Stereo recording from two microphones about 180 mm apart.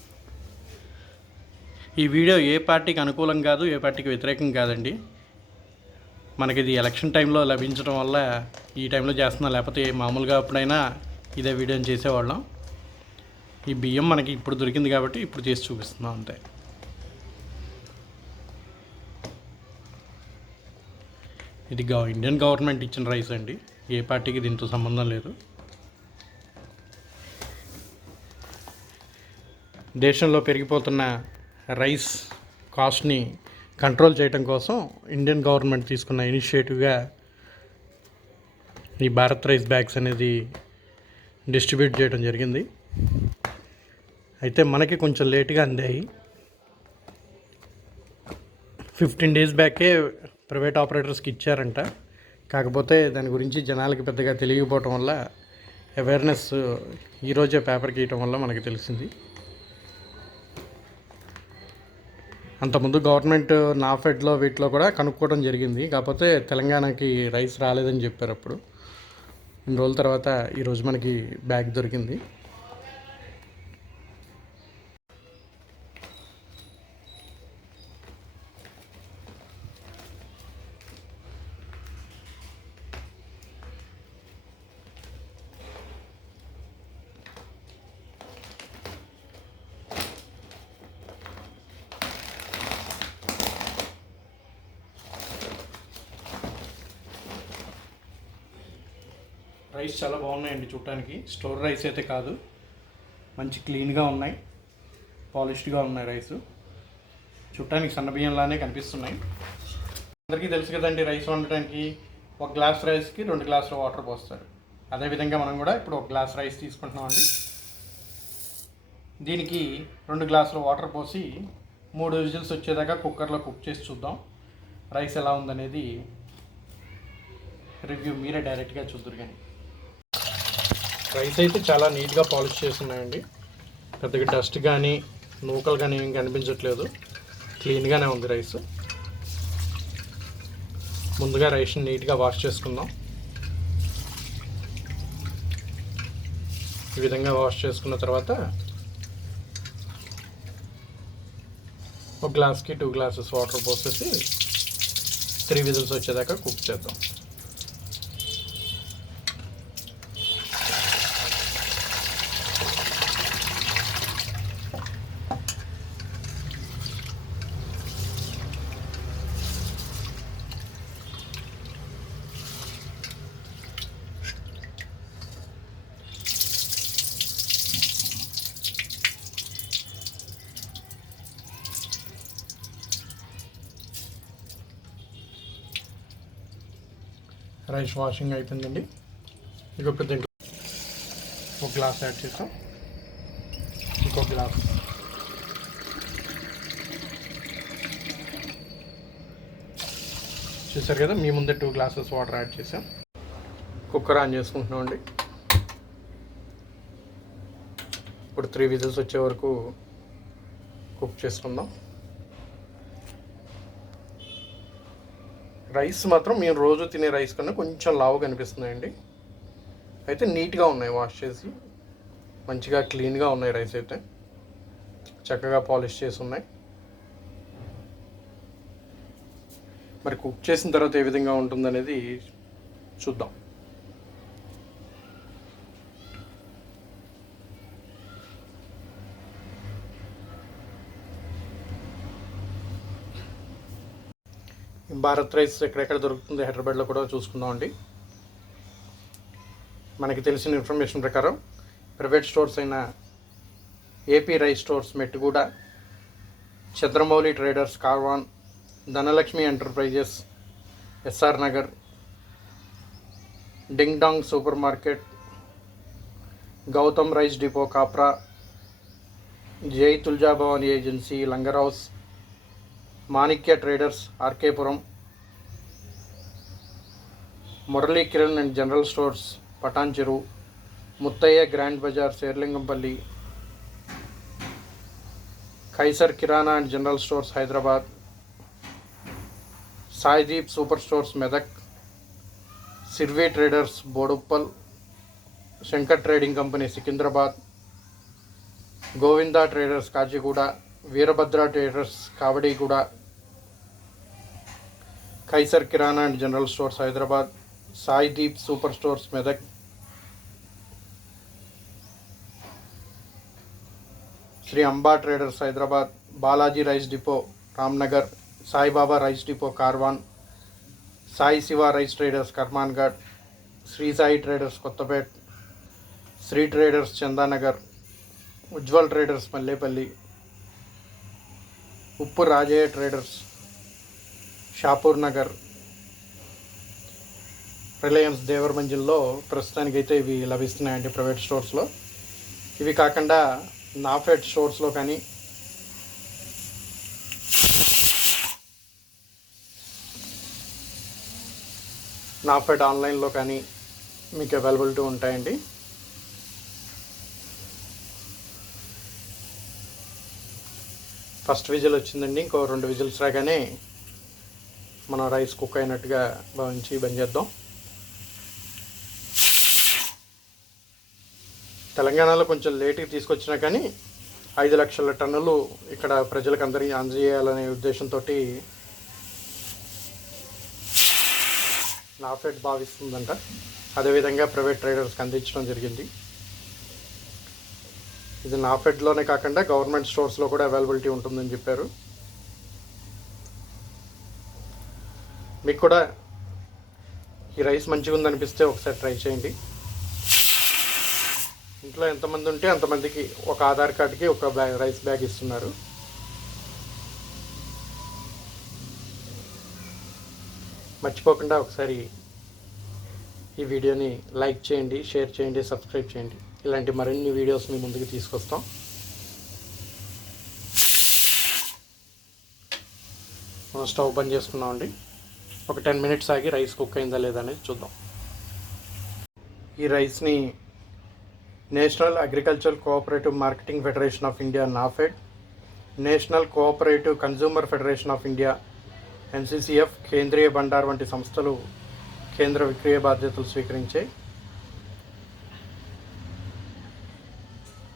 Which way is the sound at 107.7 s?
10° right (ahead or behind).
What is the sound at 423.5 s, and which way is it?
Speech, centre (ahead or behind).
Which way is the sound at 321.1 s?
Centre (ahead or behind).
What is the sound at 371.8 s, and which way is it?
Speech, centre (ahead or behind).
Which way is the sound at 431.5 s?
10° right (ahead or behind).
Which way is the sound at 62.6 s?
15° left (ahead or behind).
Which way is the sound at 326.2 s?
Centre (ahead or behind).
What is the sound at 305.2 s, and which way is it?
Speech, centre (ahead or behind).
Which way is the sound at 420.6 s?
Centre (ahead or behind).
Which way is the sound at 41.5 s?
10° left (ahead or behind).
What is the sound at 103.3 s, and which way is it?
Speech, 15° right (ahead or behind).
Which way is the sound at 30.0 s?
5° left (ahead or behind).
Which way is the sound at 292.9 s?
Centre (ahead or behind).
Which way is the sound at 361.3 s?
Centre (ahead or behind).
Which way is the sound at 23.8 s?
5° left (ahead or behind).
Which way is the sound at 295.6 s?
Centre (ahead or behind).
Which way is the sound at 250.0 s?
Centre (ahead or behind).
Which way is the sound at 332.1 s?
Centre (ahead or behind).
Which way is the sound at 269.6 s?
Centre (ahead or behind).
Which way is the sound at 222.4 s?
Centre (ahead or behind).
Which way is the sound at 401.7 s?
Centre (ahead or behind).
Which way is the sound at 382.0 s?
5° left (ahead or behind).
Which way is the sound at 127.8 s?
Centre (ahead or behind).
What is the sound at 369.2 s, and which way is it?
Hiss, centre (ahead or behind).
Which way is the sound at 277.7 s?
Centre (ahead or behind).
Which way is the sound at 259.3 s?
Centre (ahead or behind).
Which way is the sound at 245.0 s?
Centre (ahead or behind).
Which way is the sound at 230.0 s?
Centre (ahead or behind).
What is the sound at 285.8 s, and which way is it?
Speech, centre (ahead or behind).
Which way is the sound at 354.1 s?
Centre (ahead or behind).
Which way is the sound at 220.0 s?
Centre (ahead or behind).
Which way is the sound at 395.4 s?
Centre (ahead or behind).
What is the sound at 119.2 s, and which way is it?
A man's voice, centre (ahead or behind).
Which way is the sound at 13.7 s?
Centre (ahead or behind).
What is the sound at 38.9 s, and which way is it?
A man's voice, 10° left (ahead or behind).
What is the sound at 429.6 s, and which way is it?
Speech, 10° right (ahead or behind).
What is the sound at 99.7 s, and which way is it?
Speech, centre (ahead or behind).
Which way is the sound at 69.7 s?
25° left (ahead or behind).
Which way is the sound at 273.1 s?
Centre (ahead or behind).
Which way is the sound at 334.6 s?
Centre (ahead or behind).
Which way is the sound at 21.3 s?
5° left (ahead or behind).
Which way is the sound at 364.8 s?
5° left (ahead or behind).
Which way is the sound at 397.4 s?
Centre (ahead or behind).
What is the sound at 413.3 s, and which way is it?
A man's voice, centre (ahead or behind).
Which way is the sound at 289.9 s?
Centre (ahead or behind).